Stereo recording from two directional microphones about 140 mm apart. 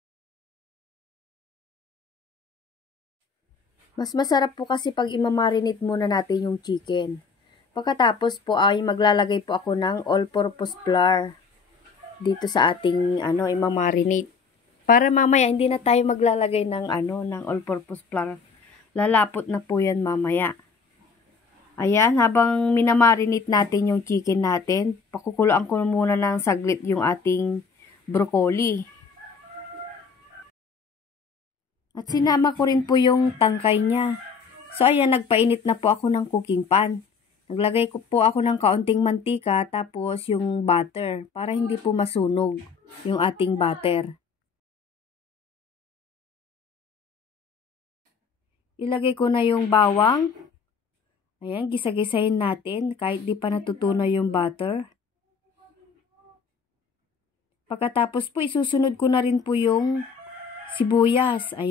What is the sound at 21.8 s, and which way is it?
Speech, 20° left (ahead or behind).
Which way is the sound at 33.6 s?
45° left (ahead or behind).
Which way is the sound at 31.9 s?
30° left (ahead or behind).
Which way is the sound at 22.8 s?
20° left (ahead or behind).